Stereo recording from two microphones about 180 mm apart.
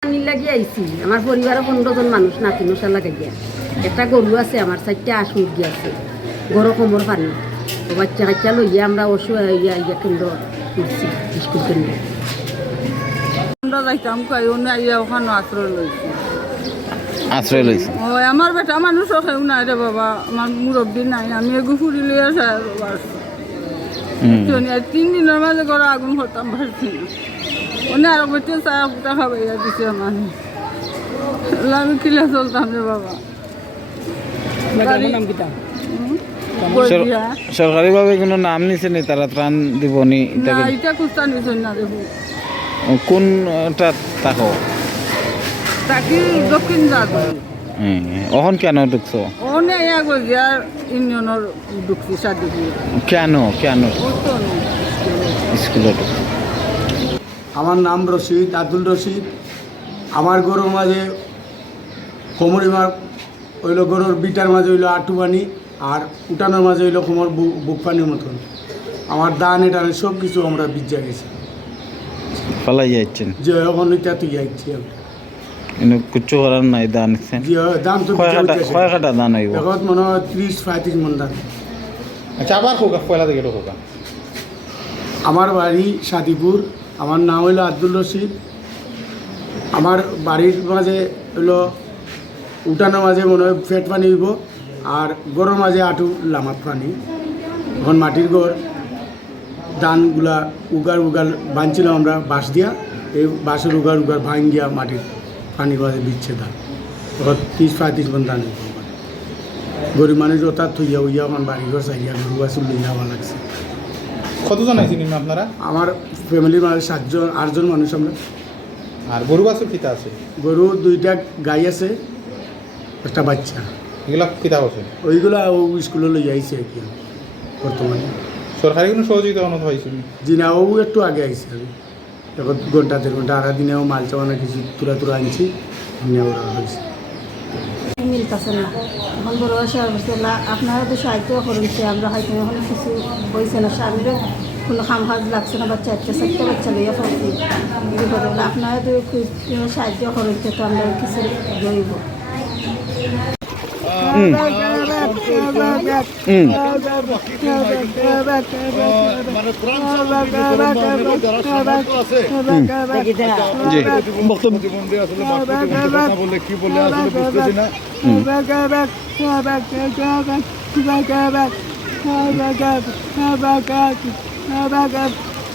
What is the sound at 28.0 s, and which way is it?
Speech, 10° left (ahead or behind).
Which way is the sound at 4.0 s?
Centre (ahead or behind).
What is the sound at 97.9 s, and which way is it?
A man's voice, 15° left (ahead or behind).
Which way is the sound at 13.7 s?
10° left (ahead or behind).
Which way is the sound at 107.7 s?
15° left (ahead or behind).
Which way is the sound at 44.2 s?
Centre (ahead or behind).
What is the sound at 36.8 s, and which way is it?
Speech, centre (ahead or behind).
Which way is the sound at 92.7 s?
15° left (ahead or behind).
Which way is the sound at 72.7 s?
15° left (ahead or behind).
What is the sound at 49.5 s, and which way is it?
Speech, 10° left (ahead or behind).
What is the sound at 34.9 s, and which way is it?
Speech, 80° left.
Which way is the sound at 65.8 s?
15° left (ahead or behind).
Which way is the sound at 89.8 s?
10° left (ahead or behind).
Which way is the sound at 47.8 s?
Centre (ahead or behind).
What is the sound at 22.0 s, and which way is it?
Carnatic music, 10° left (ahead or behind).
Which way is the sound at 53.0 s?
5° left (ahead or behind).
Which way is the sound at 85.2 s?
Centre (ahead or behind).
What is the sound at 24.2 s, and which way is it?
Speech, 5° left (ahead or behind).